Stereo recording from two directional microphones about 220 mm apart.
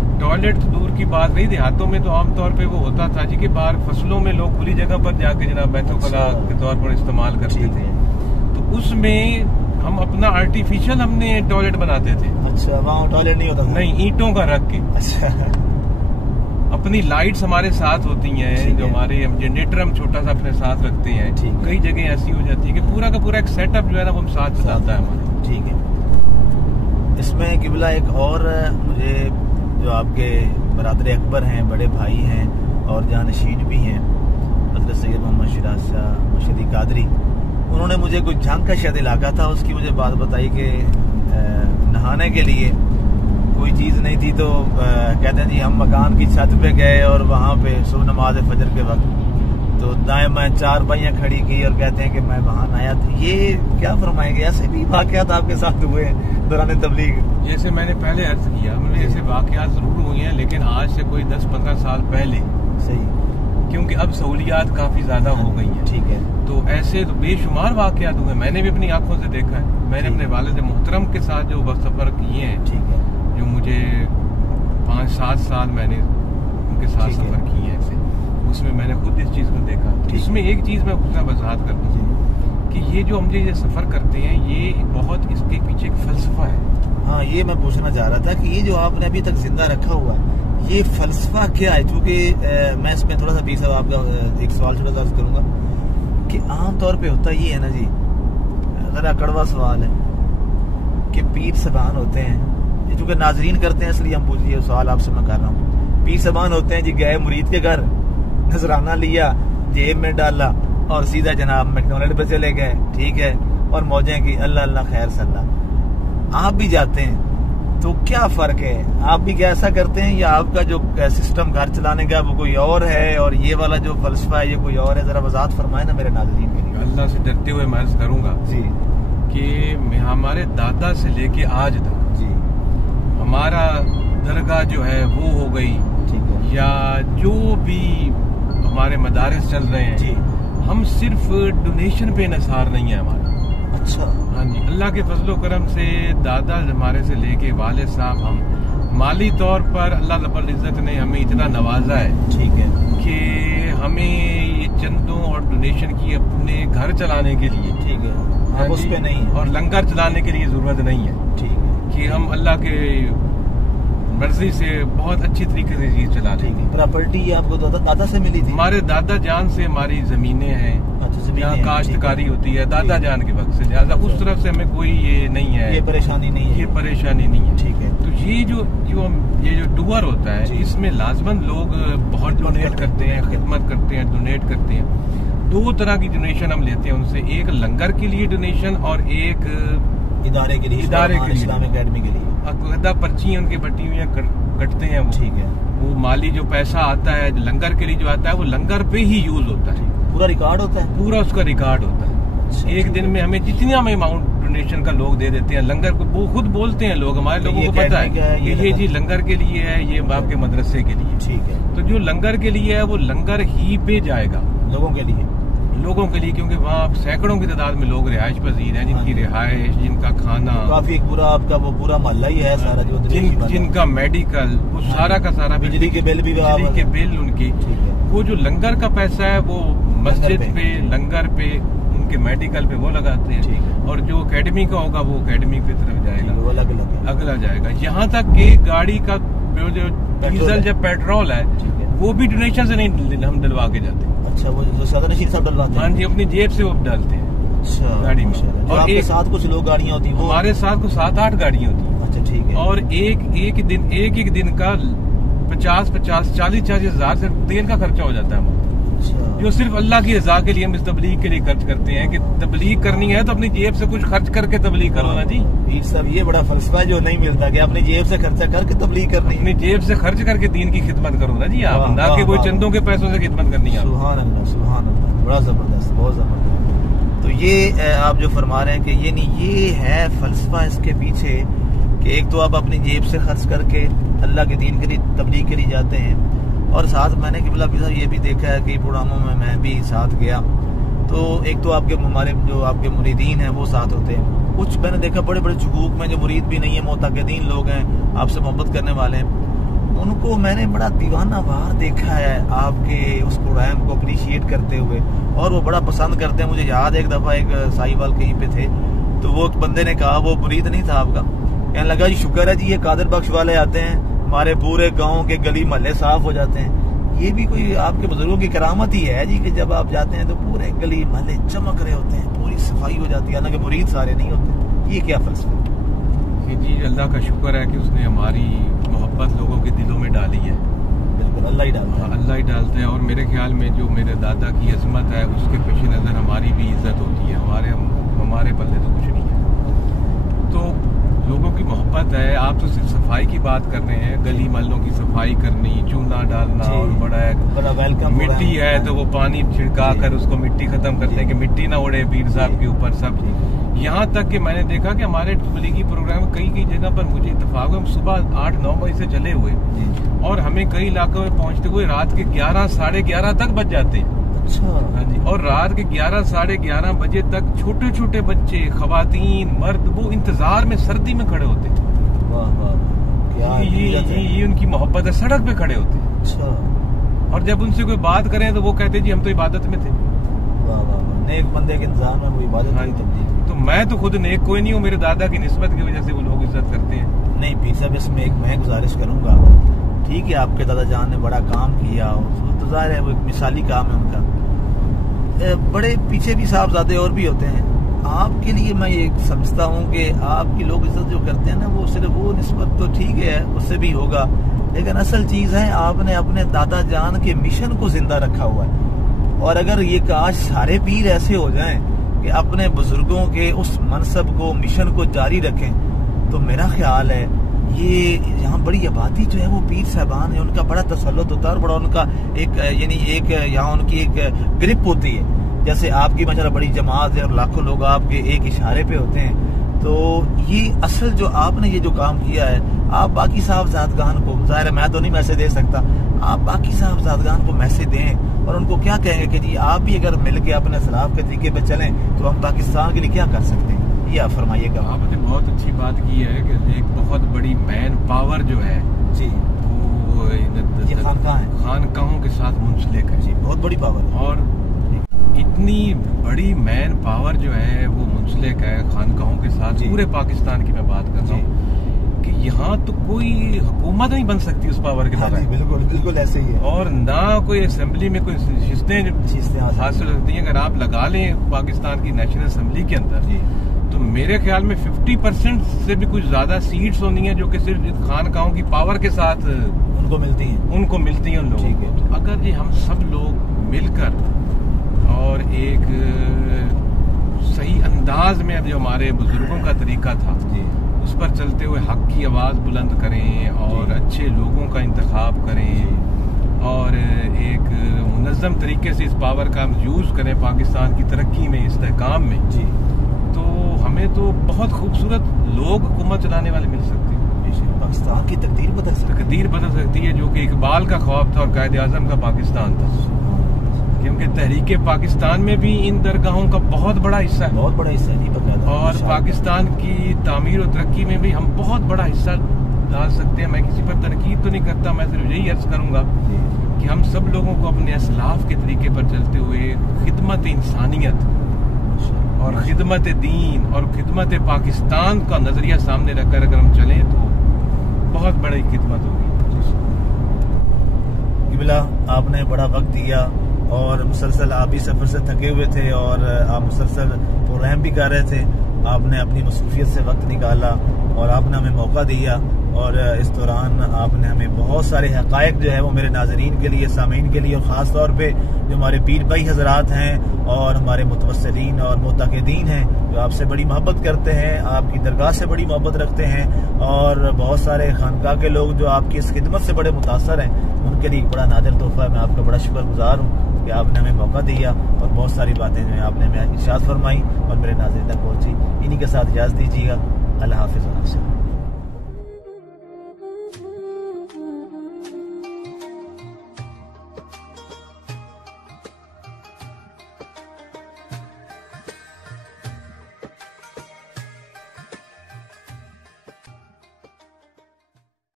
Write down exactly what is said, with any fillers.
Toilet दूर की बात रही, देहातों में तो आमतौर पे वो होता था जी कि बाहर फसलों में लोग खुली जगह पर जाके जनाब बैतुलखला के तौर पर इस्तेमाल करते थे। तो उसमें हम अपना आर्टिफिशियल हमने टॉयलेट बनाते थे। अच्छा, वहाँ टॉयलेट नहीं होता? नहीं, ईंटों का रख के। अच्छा। अपनी लाइट्स हमारे साथ होती हैं, जो हमारे जनरेटर हम छोटा सा अपने साथ रखते हैं। कई जगह ऐसी हो जाती है कि पूरा का पूरा एक सेटअप जो है ना वो हम साथ चलाता है हमारे। ठीक है। इसमें किबला एक और मुझे जो आपके बरादर अकबर हैं, बड़े भाई हैं और जानशीन भी हैं, हज़रत सैयद मोहम्मद शिराज शाह मुर्शिदी कादरी, उन्होंने मुझे कुछ झांग का शायद इलाका था, उसकी मुझे बात बताई कि नहाने के लिए कोई चीज़ नहीं थी, तो आ, कहते हैं जी हम मकान की छत पे गए और वहाँ पे सुबह नमाज फजर के वक्त तो दाएं मैं चार पाइयाँ खड़ी की और कहते हैं कि मैं वहाँ नहाया था। ये क्या फरमाएंगे, ऐसे भी वाक़यात आपके साथ हुए दौरान तबलीग? जैसे मैंने पहले अर्ज किया, हमने ऐसे वाक़यात ज़रूर हुए हैं, लेकिन आज से कोई दस पंद्रह साल पहले। सही। क्योंकि अब सहूलियात काफ़ी ज़्यादा हो गई हैं। ठीक है। तो ऐसे तो बेशुमार वाक़यात हुए, मैंने भी अपनी आंखों से देखा है। मैंने अपने वालिद मोहतरम के साथ जो बस सफ़र किए हैं, ठीक है, जो मुझे पाँच सात साल मैंने उनके साथ सफ़र किए हैं, ऐसे उसमें मैंने खुद इस चीज़ को देखा। इसमें एक चीज़ मैं उसमें वजाहत कर दूँ कि ये जो हम ये सफ़र करते हैं, ये बहुत इसके पीछे एक फ़लसफ़ा है। हाँ, ये मैं पूछना चाह रहा था कि ये जो आपने अभी तक जिंदा रखा हुआ, ये फ़लसफ़ा क्या है? क्योंकि मैं इसमें थोड़ा सा पीछे आपका एक सवाल छोटा सा करूँगा कि आमतौर पे होता ये है ना जी, ज़रा कड़वा सवाल है कि पीर सबान होते हैं, चूँकि नाजरीन करते हैं इसलिए हम पूछ लिए सवाल आपसे मैं कर रहा हूँ। पीर सबान होते हैं जी, गए मुरीद के घर, नजराना लिया, जेब में डाला और सीधा जनाब मैकडोनल्ड पे चले गए। ठीक है। और मौजें की, अल्लाह अल्लाह खैर सल्ला। आप भी जाते हैं तो क्या फ़र्क है? आप भी क्या ऐसा करते हैं या आपका जो सिस्टम घर चलाने का वो कोई और है और ये वाला जो फलसफा है ये कोई और है? ज़रा वजाहत फरमाए ना मेरे नाज़रीन के लिए। अल्लाह से डरते हुए मैं अर्ज़ करूँगा जी कि हमारे दादा से लेके आज तक जी हमारा दरगाह जो है वो हो गई, ठीक है, या जो भी हमारे मदारिस चल रहे हैं जी, हम सिर्फ डोनेशन पे निसार नहीं है हमारा। अच्छा। हाँ जी, अल्लाह के फजलो करम से दादा हमारे से लेके वाले साहब, हम माली तौर पर अल्लाह रब्बुल इज़्ज़त ने हमें इतना नवाजा है, ठीक है, कि हमें ये चंदों और डोनेशन की अपने घर चलाने के लिए, ठीक है, हाँ उस पे नहीं है, और लंगर चलाने के लिए जरूरत नहीं है, ठीक है, कि हम अल्लाह के मर्जी से बहुत अच्छी तरीके से चीज चला रहे हैं। प्रॉपर्टी आपको दादा दादा से मिली थी? हमारे दादा जान से हमारी जमीनें हैं। यहाँ काश्तकारी होती है दादा जान के वक्त से, लिहाजा उस तरफ से हमें कोई ये नहीं है, ये परेशानी नहीं है, ये परेशानी नहीं है। ठीक है। तो ये जो जो ये जो टूर होता है इसमें लाजमन लोग बहुत डोनेट करते हैं, खिदमत करते हैं, डोनेट करते हैं। दो तरह की डोनेशन हम लेते हैं उनसे, एक लंगर के लिए डोनेशन और एक इदारे के लिए, इदारे के लिए, इस्लामिक अकेडमी के लिए। अक़दा पर्ची उनकी बटी हुई कटते हैं वो। ठीक है। वो माली जो पैसा आता है लंगर के लिए जो आता है वो लंगर पे ही यूज होता है, पूरा रिकॉर्ड होता है, पूरा उसका रिकॉर्ड होता है। एक दिन में हमें जितनी हम अमाउंट डोनेशन का लोग दे देते हैं लंगर को, वो खुद बोलते हैं लोग, हमारे लोगों को पता है कि ये जी लंगर के लिए है, ये आपके मदरसे के लिए। ठीक है। तो जो लंगर के लिए है वो लंगर ही पे जाएगा लोगों के लिए, लोगों के लिए, क्योंकि वहाँ सैकड़ों की तादाद में लोग रिहाइश पजीर हैं, जिनकी रिहाइश, जिनका खाना, काफी पूरा आपका वो पूरा मोहल्ला ही है सारा, जो जिन, जिनका मेडिकल, वो सारा का सारा, बिजली के बिल भी, बिजली के बिल उनकी, वो जो लंगर का पैसा है वो मस्जिद पे, लंगर पे, उनके मेडिकल पे वो लगाते हैं, और जो अकेडमी का होगा वो अकेडमी पे तरफ जाएगा, वो अलग अलग अगला जाएगा। यहाँ तक कि गाड़ी का जो डीजल जब पेट्रोल है वो भी डोनेशन से नहीं हम डलवा के जाते हैं। अच्छा, वो जो सदर रशीद साहब डलवाते हैं? हाँ जी, अपनी जेब से वो डालते हैं। अच्छा, गाड़ी में। और एक साथ कुछ लोग गाड़ियाँ होती हैं? हमारे साथ कुछ सात आठ गाड़ियाँ होती हैं। अच्छा, ठीक है। और एक एक दिन एक एक दिन का पचास पचास चालीस चालीस हजार से तेल का खर्चा हो जाता है, जो सिर्फ अल्लाह की रजा के लिए हम इस तबलीग के लिए खर्च करते हैं कि तबलीग करनी है तो अपनी जेब से कुछ खर्च करके तबलीग करो ना जी। ये सब ये बड़ा फलसफा जो नहीं मिलता कि अपनी जेब से खर्चा करके तबलीग करनी, अपनी जेब से खर्च करके दीन की खिदमत करो ना जी आप, अंदाज के कोई चंदों के पैसों से खिदमत करनी है। सुभान अल्लाह, सुभान अल्लाह, बड़ा जबरदस्त, बहुत जबरदस्त। तो ये आप जो फरमा रहे हैं कि ये नहीं, ये है फलसफा इसके पीछे कि एक तो आप अपनी जेब से खर्च करके अल्लाह के दीन के लिए तबलीग के लिए जाते हैं, और साथ मैंने किबला साहब ये भी देखा है कि प्रोग्रामों में मैं भी साथ गया तो एक तो आपके हमारे जो आपके मुरीदीन हैं वो साथ होते हैं, कुछ मैंने देखा बड़े बड़े शुकूक में जो मुरीद भी नहीं है, मोतक़दीन लोग हैं, आपसे मोहब्बत करने वाले हैं, उनको मैंने बड़ा दीवाना वार देखा है आपके उस प्रोग्राम को अप्रिशिएट करते हुए, और वो बड़ा पसंद करते हैं। मुझे याद एक दफ़ा एक साहिवाल कहीं पे थे तो वो एक बंदे ने कहा, वो मुरीद नहीं था आपका, कहने लगा जी शुक्र है जी ये कादिर बख्श वाले आते हैं, हमारे पूरे गांव के गली मोहल्ले साफ हो जाते हैं। ये भी कोई आपके बुजुर्गों की करामत ही है जी कि जब आप जाते हैं तो पूरे गली मोहल्ले चमक रहे होते हैं, पूरी सफाई हो जाती है, हालांकि मुरीद सारे नहीं होते। ये क्या फलसफा जी? अल्लाह का शुक्र है कि उसने हमारी मोहब्बत लोगों के दिलों में डाली है। बिल्कुल अल्लाह ही डालता है, अल्लाह ही डालते हैं। और मेरे ख्याल में जो मेरे दादा की अजमत है उसके पेश नज़र हमारी भी इज्जत होती है। हमारे हमारे पल्ले तो कुछ नहीं है, तो लोगों की मोहब्बत है। आप तो सिर्फ सफाई की बात कर रहे हैं, गली मोहल्लों की सफाई करनी, चूना डालना, और बड़ा बड़ा वेलकम। मिट्टी है तो वो पानी छिड़का कर उसको मिट्टी खत्म करते हैं कि मिट्टी ना उड़े पीर साहब के ऊपर सब। यहाँ तक कि मैंने देखा कि हमारे तबलीगी प्रोग्राम में कई कई जगह पर मुझे इत्तेफाक हुआ, हम सुबह आठ नौ बजे से चले हुए और हमें कई इलाकों में पहुँचते हुए रात के ग्यारह साढ़े ग्यारह तक बज जाते हैं। हाँ जी, और रात के ग्यारह साढ़े ग्यारह बजे तक छोटे छोटे बच्चे, खवातीन, मर्द वो इंतजार में सर्दी में खड़े होते हैं। ये, ये, ये उनकी मोहब्बत है, सड़क पे खड़े होते हैं। अच्छा। और जब उनसे कोई बात करें तो वो कहते जी हम तो इबादत में थे। वाह वाह, नेक बंदे के इंतजाम है वो इबादत। हाँ जी, तो मैं तो खुद नेक कोई नहीं हूँ, मेरे दादा की निस्बत की वजह से वो लोग इज्जत करते हैं। नहीं पीर साहब, इसमें एक मैं गुजारिश करूंगा, ठीक है आपके दादा जान ने बड़ा काम किया, तो जाहिर है वो एक मिसाली काम है उनका, बड़े पीछे भी साहबजादे और भी होते हैं। आपके लिए मैं ये समझता हूँ कि आपकी लोग इज्जत जो करते हैं ना, वो सिर्फ वो निस्बत तो ठीक है उससे भी होगा, लेकिन असल चीज है आपने अपने दादा जान के मिशन को जिंदा रखा हुआ है। और अगर ये काश सारे पीर ऐसे हो जाएं कि अपने बुजुर्गों के उस मनसब को, मिशन को जारी रखें, तो मेरा ख्याल है ये यहाँ बड़ी आबादी जो है वो पीर साहबान है, उनका बड़ा तसल्लुत होता है और बड़ा उनका एक यानी एक यहाँ उनकी एक ग्रिप होती है। जैसे आपकी माशाल्लाह बड़ी जमात है और लाखों लोग आपके एक इशारे पे होते हैं, तो ये असल जो आपने ये जो काम किया है, आप बाकी साहबजादगान को, ज़ाहिर है मैं तो नहीं मैसेज दे सकता, आप बाकी साहबजादगान को मैसेज दें और उनको क्या कहेंगे कि जी आप भी अगर मिल के अपने सलाफ के तरीके पे चलें तो हम पाकिस्तान के लिए क्या कर सकते हैं, ये आप फरमाइएगा। आपने बहुत अच्छी बात की है कि एक बहुत बड़ी मैन पावर जो है जी वो खानकाह है, खानकाहों के साथ मुंसलिक है जी, बहुत बड़ी पावर है। और इतनी बड़ी मैन पावर जो है वो मुंसलिक है खानकाहों के साथ, पूरे पाकिस्तान की मैं बात कर रहा हूँ कि यहाँ तो कोई हुकूमत नहीं बन सकती उस पावर के बगैर। बिल्कुल बिल्कुल ऐसे ही है। और ना कोई असेंबली में कोई शिस्तें हासिल होती हैं। अगर आप लगा लें पाकिस्तान की नेशनल असेंबली के अंदर, तो मेरे ख्याल में पचास परसेंट से भी कुछ ज्यादा सीट्स होनी है जो कि सिर्फ खानकाहों की पावर के साथ उनको मिलती हैं उनको मिलती हैं उन लोगों को। तो अगर ये हम सब लोग मिलकर और एक सही अंदाज में जो हमारे बुजुर्गों का तरीका था उस पर चलते हुए हक की आवाज़ बुलंद करें और अच्छे लोगों का इंतखाब करें और एक मुनज़्ज़म तरीके से इस पावर का यूज़ करें पाकिस्तान की तरक्की में, इस्तेहकाम में जी, तो हमें तो बहुत खूबसूरत लोग हुकूमत चलाने वाले मिल सकते हैं। पाकिस्तान की तकदीर बदल सकती है तकदीर बदल सकती है, जो कि इकबाल का ख्वाब था और कायद आज़म का पाकिस्तान था। क्योंकि तहरीके पाकिस्तान में भी इन दरगाहों का बहुत बड़ा हिस्सा है, बहुत बड़ा हिस्सा है। और पाकिस्तान की तामीर और तरक्की में भी हम बहुत बड़ा हिस्सा डाल सकते हैं। मैं किसी पर तनकीद तो नहीं करता, मैं सिर्फ यही अर्ज करूंगा कि हम सब लोगों को अपने असलाफ के तरीके पर चलते हुए खिदमत इंसानियत और खिदमत दीन और खिदमत पाकिस्तान का नजरिया सामने रखकर अगर हम चलें तो बहुत बड़ी खिदमत होगी। क़िबला आपने बड़ा वक्त दिया और मुसलसल आप भी सफर से थके हुए थे और आप मुसलसल प्रोग्राम भी कर रहे थे, आपने अपनी मसरूफियत से वक्त निकाला और आपने हमें मौका दिया और इस दौरान आपने हमें बहुत सारे हक़ाइक़ जो है वो मेरे नाज़रीन के लिए, सामीन के लिए और ख़ास तौर पे जो हमारे पीर भाई हज़रात हैं और हमारे मुतवस्सिलीन और मुताक़िदीन हैं जो आपसे बड़ी मोहब्बत करते हैं, आपकी दरगाह से बड़ी मोहब्बत रखते हैं और बहुत सारे खानकाह के लोग जो आपकी इस खिदमत से बड़े मुतासर हैं, उनके लिए बड़ा नादिर तोहफ़ा है। मैं आपका बड़ा शुक्रगुज़ार हूँ कि आपने हमें मौका दिया और बहुत सारी बातें जो है आपने हमें इरशाद फरमाई और मेरे नाज़रीन तक पहुँची। इन्हीं के साथ इजाज़त दीजिएगा। अल्लाह हाफ़िज़।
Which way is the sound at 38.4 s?
5° left (ahead or behind).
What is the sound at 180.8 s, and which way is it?
Speech, centre (ahead or behind).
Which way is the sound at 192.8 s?
Centre (ahead or behind).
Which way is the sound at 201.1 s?
Centre (ahead or behind).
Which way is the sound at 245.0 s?
25° right (ahead or behind).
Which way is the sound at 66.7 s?
Centre (ahead or behind).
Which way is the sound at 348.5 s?
Centre (ahead or behind).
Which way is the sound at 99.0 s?
5° left (ahead or behind).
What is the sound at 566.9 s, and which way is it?
Speech, 10° right (ahead or behind).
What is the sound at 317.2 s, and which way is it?
Speech, 10° left (ahead or behind).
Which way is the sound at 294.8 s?
5° left (ahead or behind).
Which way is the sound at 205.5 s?
Centre (ahead or behind).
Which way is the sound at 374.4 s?
Centre (ahead or behind).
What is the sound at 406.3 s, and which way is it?
Speech, 5° left (ahead or behind).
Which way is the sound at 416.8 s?
5° left (ahead or behind).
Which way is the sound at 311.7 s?
5° left (ahead or behind).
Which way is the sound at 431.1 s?
5° left (ahead or behind).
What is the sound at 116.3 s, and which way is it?
Speech, 5° left (ahead or behind).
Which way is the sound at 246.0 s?
Centre (ahead or behind).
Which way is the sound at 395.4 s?
5° left (ahead or behind).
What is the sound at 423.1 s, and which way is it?
Speech, 5° left (ahead or behind).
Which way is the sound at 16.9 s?
Centre (ahead or behind).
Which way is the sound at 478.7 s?
Centre (ahead or behind).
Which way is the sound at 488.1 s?
Centre (ahead or behind).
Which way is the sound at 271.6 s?
Centre (ahead or behind).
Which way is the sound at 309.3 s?
Centre (ahead or behind).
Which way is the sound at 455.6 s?
Centre (ahead or behind).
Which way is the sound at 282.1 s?
5° left (ahead or behind).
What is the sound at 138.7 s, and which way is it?
Speech, centre (ahead or behind).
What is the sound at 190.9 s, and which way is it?
Speech, centre (ahead or behind).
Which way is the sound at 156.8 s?
Centre (ahead or behind).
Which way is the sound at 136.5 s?
Centre (ahead or behind).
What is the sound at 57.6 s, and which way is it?
Speech, 15° left (ahead or behind).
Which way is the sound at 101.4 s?
10° left (ahead or behind).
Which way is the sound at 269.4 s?
Centre (ahead or behind).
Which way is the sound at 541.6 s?
10° right (ahead or behind).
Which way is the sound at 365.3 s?
Centre (ahead or behind).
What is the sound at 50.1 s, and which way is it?
Speech, 5° left (ahead or behind).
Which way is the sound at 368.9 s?
Centre (ahead or behind).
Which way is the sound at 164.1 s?
Centre (ahead or behind).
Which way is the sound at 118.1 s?
10° left (ahead or behind).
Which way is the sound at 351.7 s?
Centre (ahead or behind).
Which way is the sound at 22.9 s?
Centre (ahead or behind).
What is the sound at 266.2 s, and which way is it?
Speech, 25° right (ahead or behind).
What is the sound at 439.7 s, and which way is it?
Speech, 5° left (ahead or behind).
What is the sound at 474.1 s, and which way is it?
Speech, centre (ahead or behind).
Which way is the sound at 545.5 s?
10° right (ahead or behind).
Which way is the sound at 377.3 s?
Centre (ahead or behind).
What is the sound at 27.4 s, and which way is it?
Speech, 5° left (ahead or behind).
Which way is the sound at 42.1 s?
5° left (ahead or behind).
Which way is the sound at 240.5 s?
Centre (ahead or behind).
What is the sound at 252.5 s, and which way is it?
Speech, centre (ahead or behind).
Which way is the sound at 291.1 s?
5° left (ahead or behind).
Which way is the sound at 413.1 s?
5° left (ahead or behind).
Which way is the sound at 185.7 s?
Centre (ahead or behind).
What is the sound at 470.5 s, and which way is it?
Speech, centre (ahead or behind).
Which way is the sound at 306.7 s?
5° left (ahead or behind).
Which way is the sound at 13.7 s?
Centre (ahead or behind).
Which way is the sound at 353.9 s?
Centre (ahead or behind).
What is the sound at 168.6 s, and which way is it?
Speech, centre (ahead or behind).